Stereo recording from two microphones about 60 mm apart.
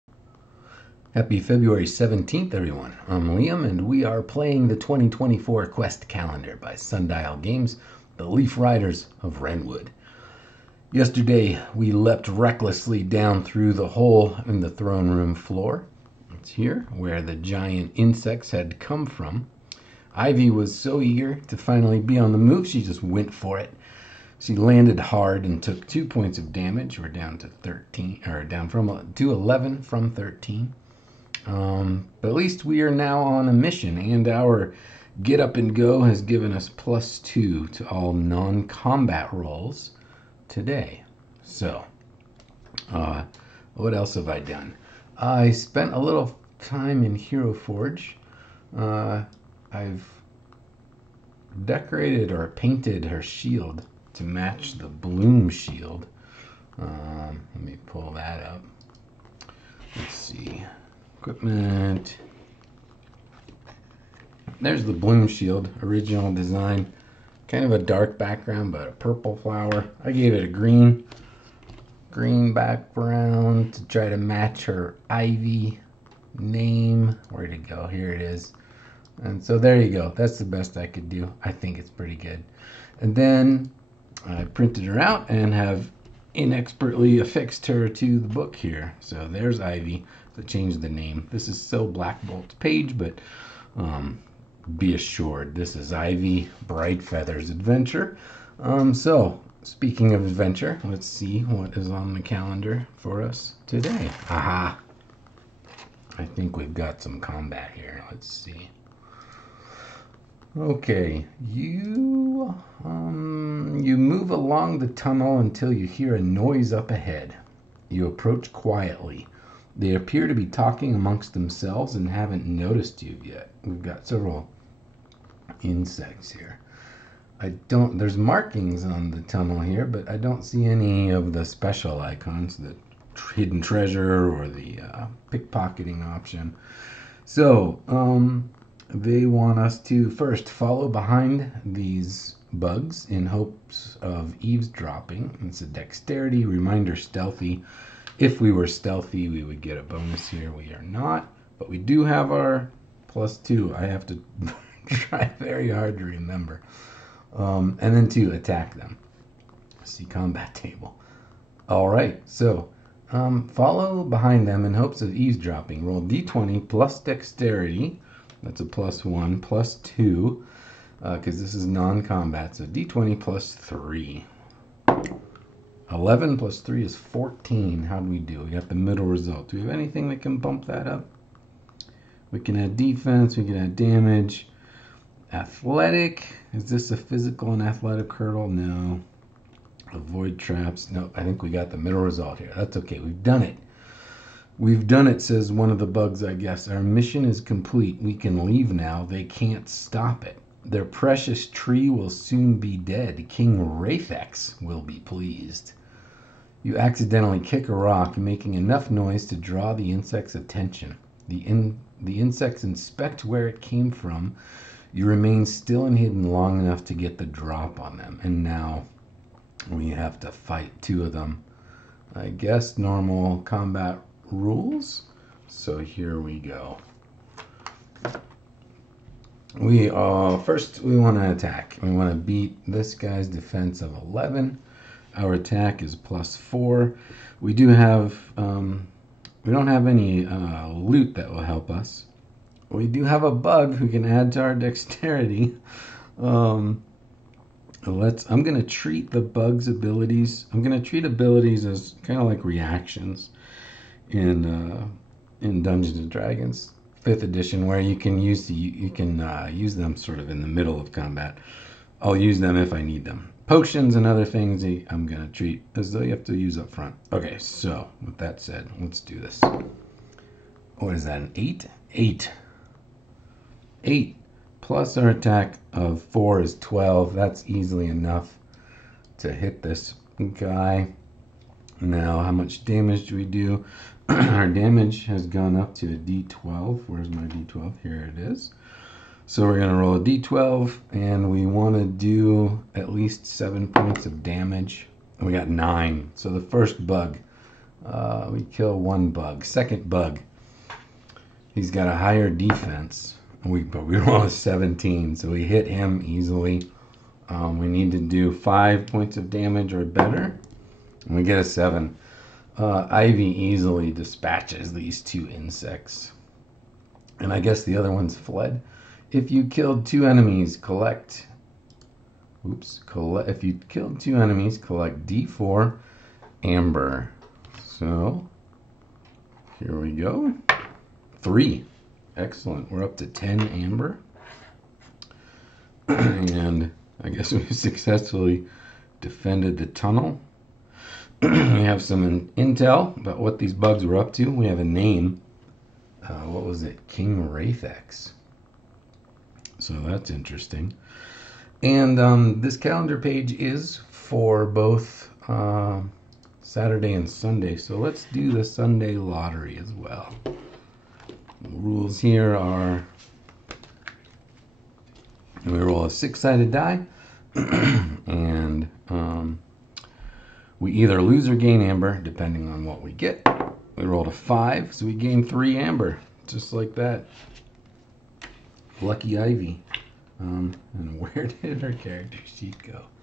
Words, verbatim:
Happy February seventeenth, everyone. I'm Liam, and we are playing the twenty twenty-four Quest Calendar by Sundial Games, the Leaf Riders of Wrenwood. Yesterday, we leapt recklessly down through the hole in the throne room floor. It's here, where the giant insects had come from. Ivy was so eager to finally be on the move, she just went for it. She landed hard and took two points of damage. We're down to thirteen, or down from to eleven from thirteen. Um, but at least we are now on a mission, and our get up and go has given us plus two to all non-combat rolls today. So, uh, what else have I done? I spent a little time in Hero Forge. Uh, I've decorated or painted her shield to match the Bloom shield. Um, let me pull that up. Let's see. Equipment. There's the Bloom shield, original design. Kind of a dark background, but a purple flower. I gave it a green, green background to try to match her Ivy name. Where'd it go? Here it is. And so there you go. That's the best I could do. I think it's pretty good. And then I printed her out and have inexpertly affixed her to the book here. So there's Ivy. So change the name. This is still Black Bolt's page, but um, be assured this is Ivy Brightfeather's adventure. Um, so speaking of adventure, let's see what is on the calendar for us today. Aha! I think we've got some combat here. Let's see. Okay, you um, you move along the tunnel until you hear a noise up ahead. You approach quietly. They appear to be talking amongst themselves and haven't noticed you yet. We've got several insects here. I don't, there's markings on the tunnel here, but I don't see any of the special icons, the hidden treasure or the uh, pickpocketing option. So, um, they want us to first follow behind these bugs in hopes of eavesdropping. It's a dexterity, reminder stealthy. If we were stealthy, we would get a bonus here. We are not, but we do have our plus two. I have to try very hard to remember. Um, and then to attack them. See combat table. All right, so um, follow behind them in hopes of eavesdropping. Roll d twenty plus dexterity. That's a plus one, plus two, because uh, this is non-combat. So d twenty plus three. eleven plus three is fourteen. How do we do? We got the middle result. Do we have anything that can bump that up? We can add defense. We can add damage. Athletic. Is this a physical and athletic hurdle? No. Avoid traps. No, I think we got the middle result here. That's okay. We've done it. We've done it, says one of the bugs, I guess. Our mission is complete. We can leave now. They can't stop it. Their precious tree will soon be dead. King Raythex will be pleased. You accidentally kick a rock, making enough noise to draw the insect's attention. The, in, the insects inspect where it came from. You remain still and hidden long enough to get the drop on them. And now we have to fight two of them. I guess normal combat rules. So here we go. We uh, first we want to attack. We want to beat this guy's defense of eleven. Our attack is plus four. We do have, um, we don't have any uh, loot that will help us. We do have a bug who can add to our dexterity. Um, let's. I'm gonna treat the bug's abilities. I'm gonna treat abilities as kind of like reactions in uh, in Dungeons and Dragons fifth edition, where you can use the, you can uh, use them sort of in the middle of combat. I'll use them if I need them. Potions and other things I'm going to treat as though you have to use up front. Okay, so with that said, let's do this. What is that, an eight? Eight. Eight plus our attack of four is twelve. That's easily enough to hit this guy. Now, how much damage do we do? Our damage has gone up to a D twelve. Where's my D twelve? Here it is. So we're going to roll a D twelve, and we want to do at least seven points of damage. And we got nine. So the first bug, uh, we kill one bug. Second bug, he's got a higher defense, we, but we roll a seventeen, so we hit him easily. Um, we need to do five points of damage or better, and we get a seven. Uh, Ivy easily dispatches these two insects. And I guess the other one's fled. If you killed two enemies, collect, oops, collect, if you killed two enemies, collect D four amber. So, here we go. Three. Excellent. We're up to ten amber. And I guess we successfully defended the tunnel. We have some intel about what these bugs were up to. We have a name. Uh, what was it? King Wrathex. So that's interesting. And um, this calendar page is for both uh, Saturday and Sunday. So let's do the Sunday lottery as well. The rules here are, we roll a six-sided die, and um, we either lose or gain amber, depending on what we get. We rolled a five, so we gain three amber, just like that. Lucky Ivy. Um, and where did her character sheet go?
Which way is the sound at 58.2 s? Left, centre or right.
Right.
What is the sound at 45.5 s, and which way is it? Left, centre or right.
Speech, right.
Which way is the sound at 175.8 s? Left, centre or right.
Right.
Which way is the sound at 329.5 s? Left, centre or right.
Right.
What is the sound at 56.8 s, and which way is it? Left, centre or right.
Speech, right.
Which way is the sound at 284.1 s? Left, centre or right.
Right.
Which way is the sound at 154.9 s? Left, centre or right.
Right.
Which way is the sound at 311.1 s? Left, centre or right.
Right.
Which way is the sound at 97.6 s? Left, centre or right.
Right.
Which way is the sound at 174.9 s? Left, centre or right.
Right.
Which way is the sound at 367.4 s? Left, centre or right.
Right.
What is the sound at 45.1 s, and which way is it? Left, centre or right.
Speech, right.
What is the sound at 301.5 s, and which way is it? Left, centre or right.
Speech, right.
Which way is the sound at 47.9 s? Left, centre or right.
Right.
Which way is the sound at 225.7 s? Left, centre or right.
Right.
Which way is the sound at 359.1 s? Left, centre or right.
Right.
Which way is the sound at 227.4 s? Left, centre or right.
Right.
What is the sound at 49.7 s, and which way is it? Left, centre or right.
Speech, right.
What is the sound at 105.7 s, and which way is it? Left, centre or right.
Zipper, right.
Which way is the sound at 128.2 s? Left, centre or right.
Right.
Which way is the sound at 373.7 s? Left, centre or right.
Right.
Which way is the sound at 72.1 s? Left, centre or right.
Right.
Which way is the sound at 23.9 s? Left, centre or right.
Right.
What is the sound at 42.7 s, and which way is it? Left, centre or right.
Speech, right.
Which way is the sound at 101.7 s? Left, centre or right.
Right.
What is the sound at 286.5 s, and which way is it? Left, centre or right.
Speech, right.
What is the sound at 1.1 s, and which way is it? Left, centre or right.
Speech, right.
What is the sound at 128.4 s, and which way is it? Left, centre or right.
Speech, right.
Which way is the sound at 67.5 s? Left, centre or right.
Centre.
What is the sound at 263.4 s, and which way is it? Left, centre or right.
Speech, right.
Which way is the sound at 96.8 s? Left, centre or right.
Right.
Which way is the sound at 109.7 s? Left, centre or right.
Right.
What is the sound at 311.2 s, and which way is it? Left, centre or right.
Speech, right.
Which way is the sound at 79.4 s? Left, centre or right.
Right.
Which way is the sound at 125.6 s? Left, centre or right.
Right.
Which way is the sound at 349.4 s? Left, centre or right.
Right.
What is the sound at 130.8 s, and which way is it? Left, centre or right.
Speech, right.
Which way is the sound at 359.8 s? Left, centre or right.
Right.